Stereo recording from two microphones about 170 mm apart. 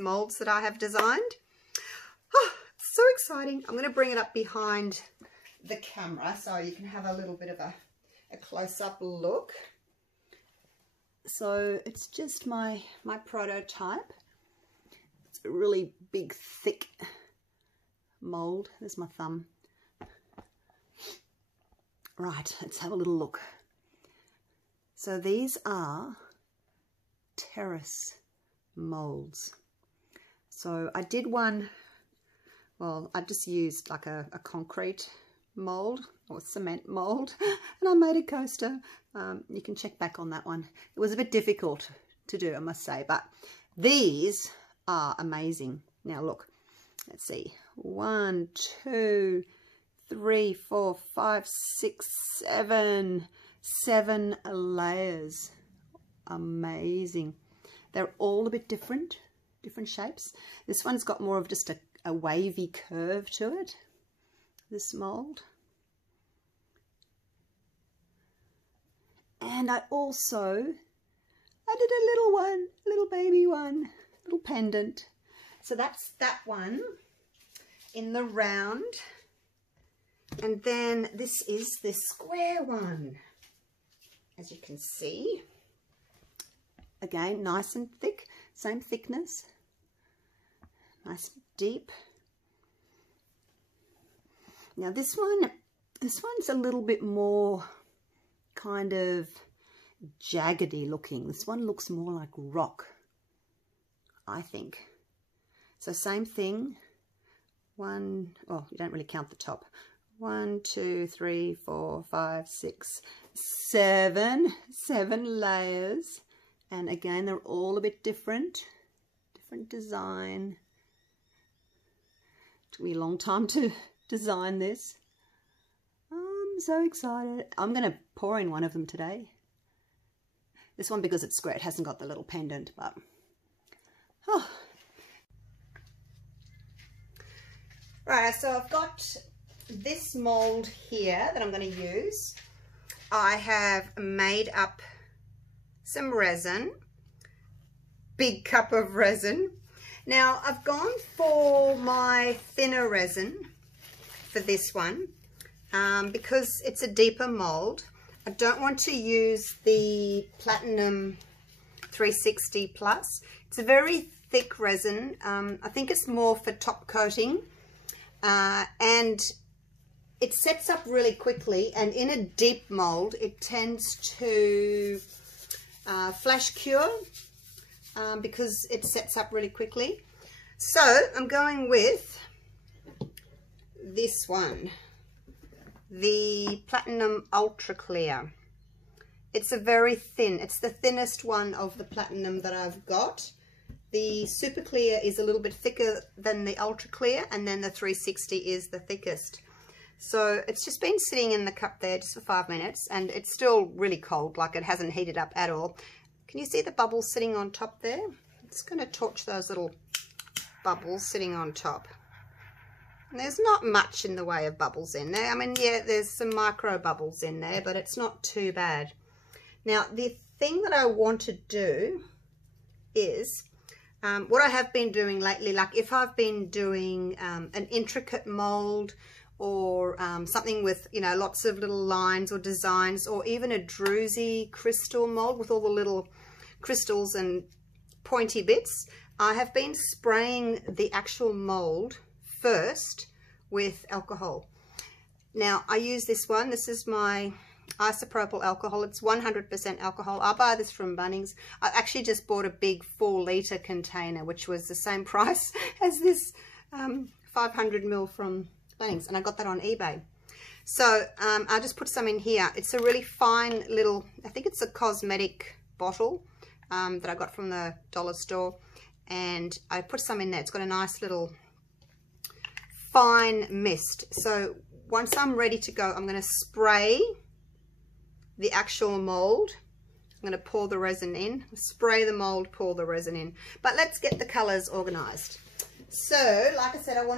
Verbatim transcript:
molds that I have designed. Oh, so exciting. I'm going to bring it up behind the camera so you can have a little bit of a, a close-up look. So it's just my, my prototype. It's a really big, thick mold. There's my thumb. Right, let's have a little look. So these are terrace molds. So I did one, well, I just used like a, a concrete mold or cement mold, and I made a coaster. Um, you can check back on that one. It was a bit difficult to do, I must say, but these are amazing. Now look, let's see, one, two, three, four, five, six, seven, seven layers. Amazing. They're all a bit different, different shapes. This one's got more of just a, a wavy curve to it, this mold. And I also added a little one, a little baby one, little pendant. So that's that one in the round. And then this is the square one, as you can see. Again, nice and thick, same thickness, nice and deep. Now this one, this one's a little bit more kind of jaggedy looking. This one looks more like rock, I think. So same thing, one, oh, you don't really count the top. One, two, three, four, five, six, seven, seven layers. And again, they're all a bit different, different design. It took me a long time to design this. I'm so excited. I'm going to pour in one of them today. This one, because it's square, it hasn't got the little pendant, but oh. Right, so I've got this mold here that I'm going to use. I have made up some resin, big cup of resin. Now I've gone for my thinner resin for this one um, because it's a deeper mold. I don't want to use the Platinum three sixty plus. It's a very thick resin. Um, I think it's more for top coating, uh, and it sets up really quickly, and in a deep mold it tends to uh, flash cure um, because it sets up really quickly. So I'm going with this one, the Platinum Ultra Clear. It's a very thin, it's the thinnest one of the Platinum that I've got. The Super Clear is a little bit thicker than the Ultra Clear, and then the three sixty is the thickest. So it's just been sitting in the cup there just for five minutes, and it's still really cold, like it hasn't heated up at all. Can you see the bubbles sitting on top there? It's going to torch those little bubbles sitting on top. And there's not much in the way of bubbles in there. I mean, yeah, there's some micro bubbles in there, but it's not too bad. Now, the thing that I want to do is, um, what I have been doing lately, like if I've been doing um, an intricate mold, or um, something with, you know, lots of little lines or designs, or even a druzy crystal mold with all the little crystals and pointy bits, I have been spraying the actual mold first with alcohol. Now, I use this one. This is my isopropyl alcohol. It's one hundred percent alcohol. I buy this from Bunnings. I actually just bought a big four litre container, which was the same price as this um, five hundred mil from Bunnings, and I got that on eBay. So um, I just put some in here. It's a really fine little, I think it's a cosmetic bottle um, that I got from the dollar store, and I put some in there. It's got a nice little fine mist. So once I'm ready to go, I'm going to spray the actual mold. I'm going to pour the resin in, spray the mold, pour the resin in. But let's get the colors organized. So like I said, I want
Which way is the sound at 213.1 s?
Centre (ahead or behind).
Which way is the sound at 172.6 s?
15° left (ahead or behind).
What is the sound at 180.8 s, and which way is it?
A woman's voice, centre (ahead or behind).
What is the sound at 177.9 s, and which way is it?
Speech, 30° left (ahead or behind).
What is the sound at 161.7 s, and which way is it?
A woman's voice, 10° left (ahead or behind).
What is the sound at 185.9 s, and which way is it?
Speech, 10° left (ahead or behind).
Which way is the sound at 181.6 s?
15° left (ahead or behind).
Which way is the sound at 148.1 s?
Centre (ahead or behind).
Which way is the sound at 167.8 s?
35° left (ahead or behind).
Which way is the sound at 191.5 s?
30° left (ahead or behind).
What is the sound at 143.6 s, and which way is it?
Speech, centre (ahead or behind).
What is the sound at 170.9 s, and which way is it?
A woman's voice, 60° left (ahead or behind).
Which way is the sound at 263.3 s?
5° left (ahead or behind).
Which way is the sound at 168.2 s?
20° left (ahead or behind).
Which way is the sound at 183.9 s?
35° left (ahead or behind).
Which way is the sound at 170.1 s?
30° left (ahead or behind).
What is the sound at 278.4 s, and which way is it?
A woman's voice, 5° left (ahead or behind).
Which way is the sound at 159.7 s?
70° left (ahead or behind).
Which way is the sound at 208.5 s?
15° left (ahead or behind).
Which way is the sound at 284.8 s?
20° left (ahead or behind).